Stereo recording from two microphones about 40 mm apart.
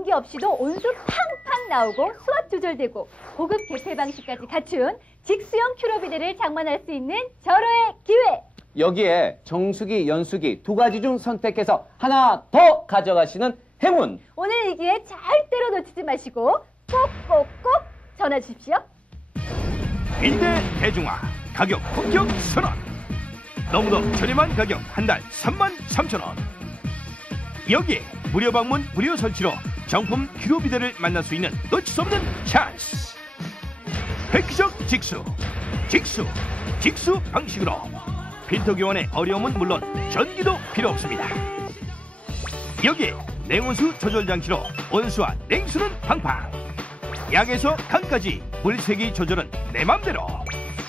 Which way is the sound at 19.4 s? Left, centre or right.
Left.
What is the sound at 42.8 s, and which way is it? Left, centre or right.
Speech, left.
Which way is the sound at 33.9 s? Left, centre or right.
Left.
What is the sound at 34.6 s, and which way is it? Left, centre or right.
Speech, left.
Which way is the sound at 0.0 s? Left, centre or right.
Left.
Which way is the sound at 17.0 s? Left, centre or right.
Left.